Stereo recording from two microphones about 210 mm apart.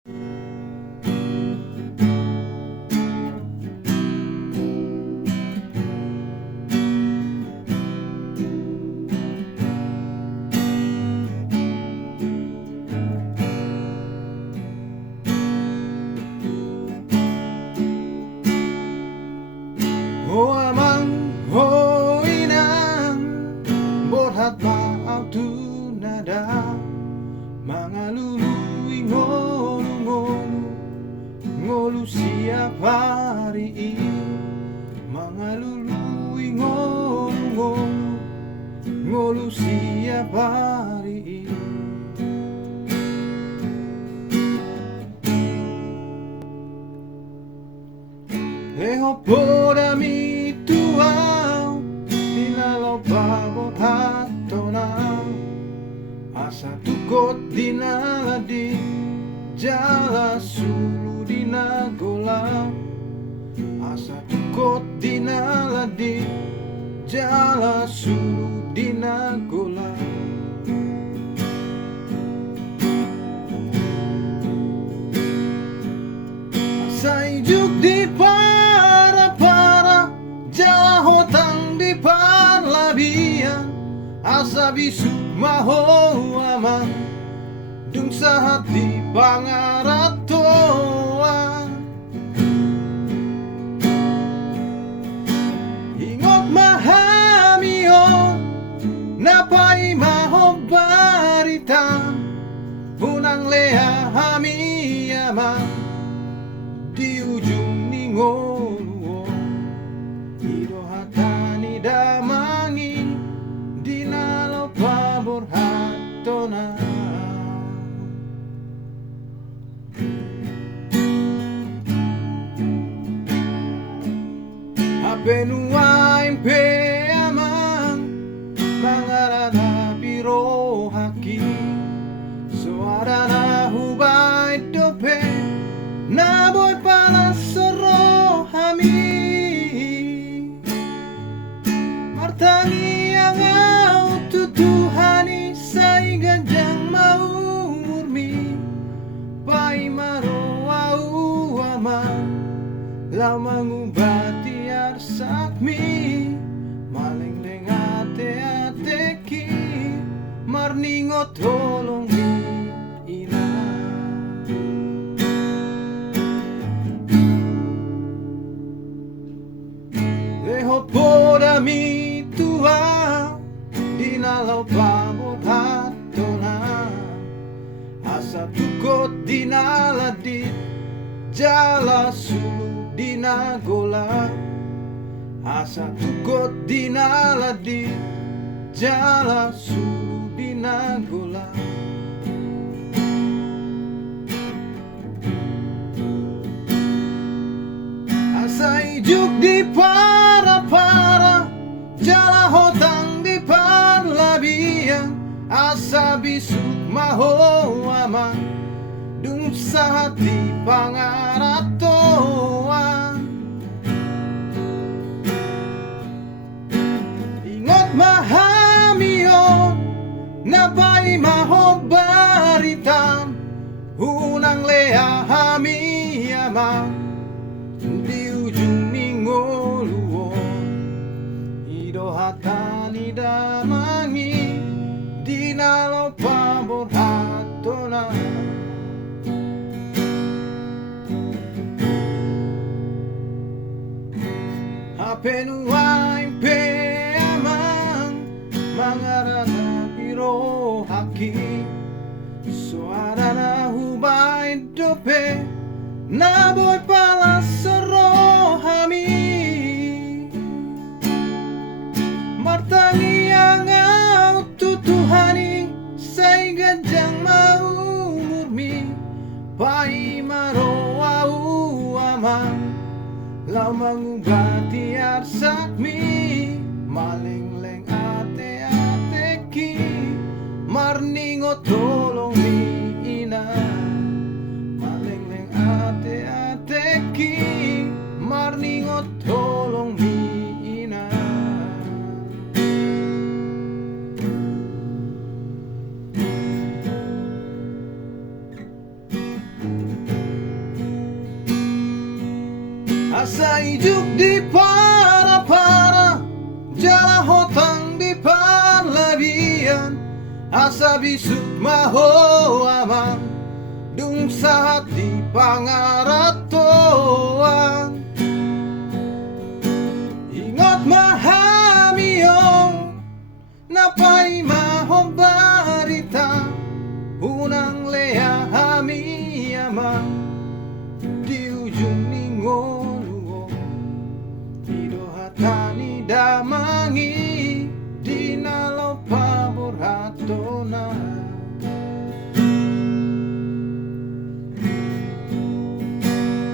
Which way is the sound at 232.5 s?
40° right (ahead or behind).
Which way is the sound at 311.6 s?
25° right (ahead or behind).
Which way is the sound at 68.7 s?
25° right (ahead or behind).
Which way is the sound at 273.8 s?
40° right (ahead or behind).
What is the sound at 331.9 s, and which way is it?
Music, 40° right (ahead or behind).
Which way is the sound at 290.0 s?
45° right (ahead or behind).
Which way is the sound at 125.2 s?
25° right (ahead or behind).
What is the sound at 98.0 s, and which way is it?
Music, 40° right (ahead or behind).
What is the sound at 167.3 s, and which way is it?
Music, 50° right (ahead or behind).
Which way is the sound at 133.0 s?
25° right (ahead or behind).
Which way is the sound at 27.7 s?
25° right (ahead or behind).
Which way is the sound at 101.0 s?
25° right (ahead or behind).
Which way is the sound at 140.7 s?
45° right (ahead or behind).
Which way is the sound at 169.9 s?
50° right (ahead or behind).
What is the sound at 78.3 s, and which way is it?
Music, 25° right (ahead or behind).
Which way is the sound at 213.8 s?
50° right (ahead or behind).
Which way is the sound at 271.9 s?
25° right (ahead or behind).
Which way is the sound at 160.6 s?
30° right (ahead or behind).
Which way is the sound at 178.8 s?
25° right (ahead or behind).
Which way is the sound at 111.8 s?
25° right (ahead or behind).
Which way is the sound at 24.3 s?
40° right (ahead or behind).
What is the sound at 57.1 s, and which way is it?
Music, 25° right (ahead or behind).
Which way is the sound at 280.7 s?
25° right (ahead or behind).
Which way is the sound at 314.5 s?
35° right (ahead or behind).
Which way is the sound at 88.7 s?
25° right (ahead or behind).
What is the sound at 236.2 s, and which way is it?
Music, 40° right (ahead or behind).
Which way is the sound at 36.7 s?
40° right (ahead or behind).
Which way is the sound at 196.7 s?
45° right (ahead or behind).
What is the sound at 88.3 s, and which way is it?
Music, 40° right (ahead or behind).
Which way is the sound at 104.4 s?
25° right (ahead or behind).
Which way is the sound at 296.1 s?
50° right (ahead or behind).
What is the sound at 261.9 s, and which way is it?
Music, 45° right (ahead or behind).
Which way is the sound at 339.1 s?
40° right (ahead or behind).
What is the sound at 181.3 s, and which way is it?
Music, 25° right (ahead or behind).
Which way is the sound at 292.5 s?
50° right (ahead or behind).